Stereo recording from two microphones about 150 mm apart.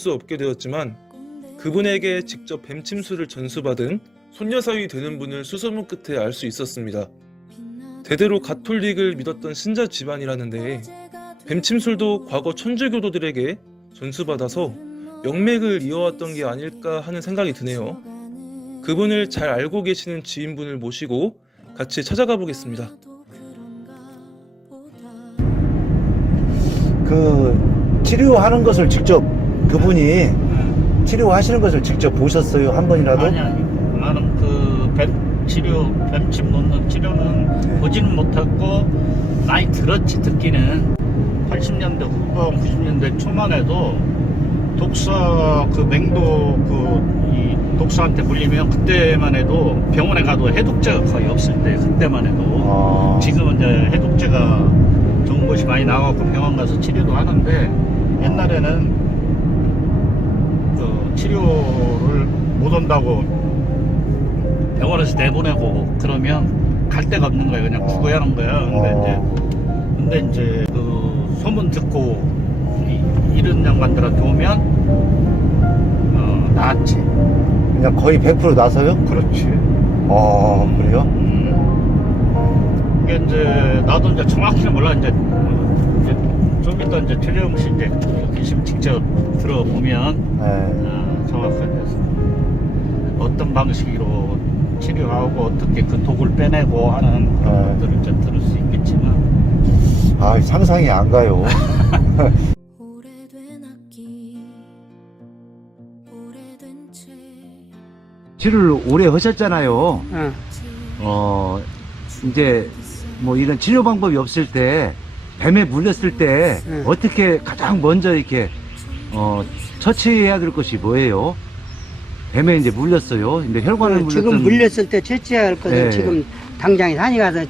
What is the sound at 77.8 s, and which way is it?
Speech, 25° right (ahead or behind).